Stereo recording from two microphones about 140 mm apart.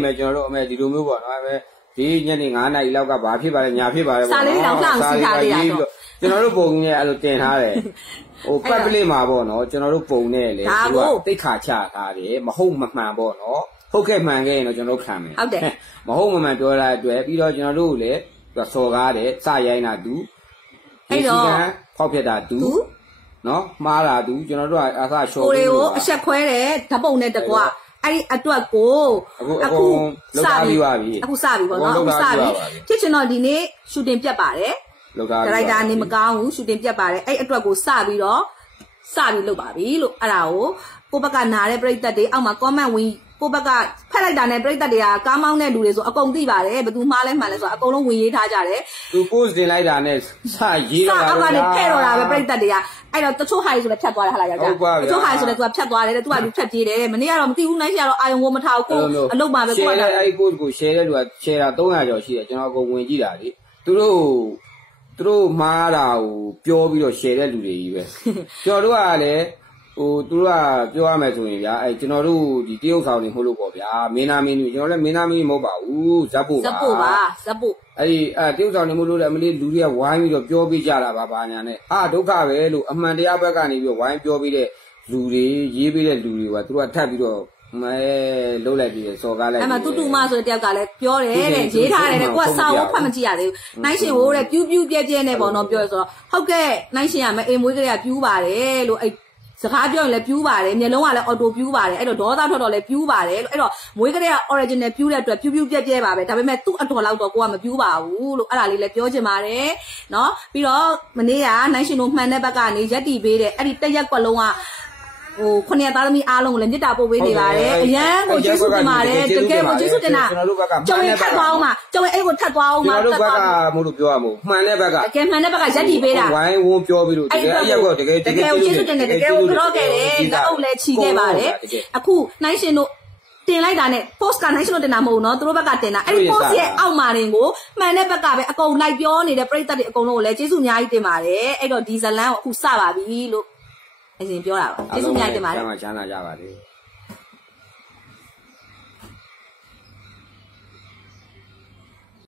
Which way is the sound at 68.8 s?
25° left (ahead or behind).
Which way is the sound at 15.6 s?
25° left (ahead or behind).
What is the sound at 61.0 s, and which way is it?
Speech, 30° left (ahead or behind).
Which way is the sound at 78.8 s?
15° left (ahead or behind).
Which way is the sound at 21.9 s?
25° left (ahead or behind).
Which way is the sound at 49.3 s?
25° left (ahead or behind).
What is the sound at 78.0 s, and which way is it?
Speech, 25° left (ahead or behind).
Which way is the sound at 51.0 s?
Centre (ahead or behind).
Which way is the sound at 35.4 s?
Centre (ahead or behind).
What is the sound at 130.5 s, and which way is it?
A woman's voice, centre (ahead or behind).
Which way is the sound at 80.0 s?
25° left (ahead or behind).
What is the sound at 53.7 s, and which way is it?
A woman's voice, 10° left (ahead or behind).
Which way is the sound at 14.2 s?
20° left (ahead or behind).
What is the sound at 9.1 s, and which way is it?
Speech, 20° left (ahead or behind).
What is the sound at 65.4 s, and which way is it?
Speech, 25° left (ahead or behind).